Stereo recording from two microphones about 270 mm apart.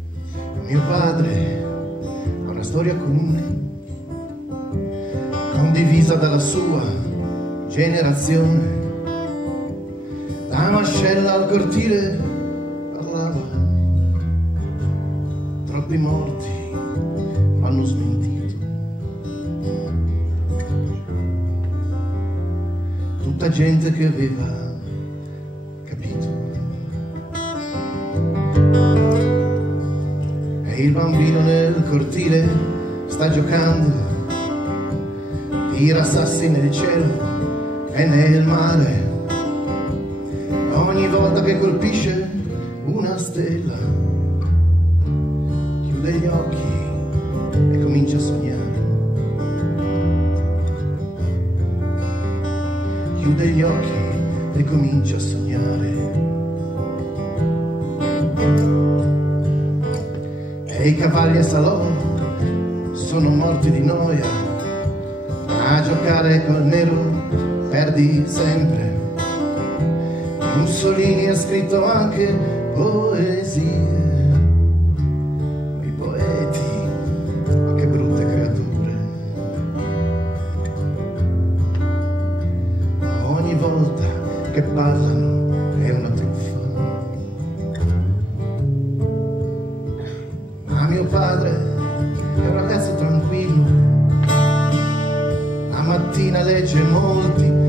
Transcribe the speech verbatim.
Mio padre ha una storia comune, condivisa dalla sua generazione. La mascella al cortile parlava, troppi morti m'hanno smentito. Tutta gente che aveva capito. E il bambino nel cortile sta giocando, tira sassi nel cielo e nel mare. Ogni volta che colpisce una stella, chiude gli occhi e comincia a sognare. Chiude gli occhi e comincia a sognare. E i cavalli a Salò sono morti di noia, a giocare col nero perdi sempre. Mussolini ha scritto anche poesie, i poeti, ma che brutte creature. Ogni volta che parlano è una truffa. Ma mio padre è un ragazzo tranquillo, la mattina legge molti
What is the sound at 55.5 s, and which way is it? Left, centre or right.
Music, left.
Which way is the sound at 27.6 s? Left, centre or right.
Left.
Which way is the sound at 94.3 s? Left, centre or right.
Left.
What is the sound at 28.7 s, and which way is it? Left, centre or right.
Music, left.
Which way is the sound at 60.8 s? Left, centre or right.
Left.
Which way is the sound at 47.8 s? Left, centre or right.
Left.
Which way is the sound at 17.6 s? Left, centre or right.
Left.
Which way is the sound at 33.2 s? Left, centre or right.
Left.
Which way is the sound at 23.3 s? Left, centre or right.
Left.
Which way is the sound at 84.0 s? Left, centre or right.
Left.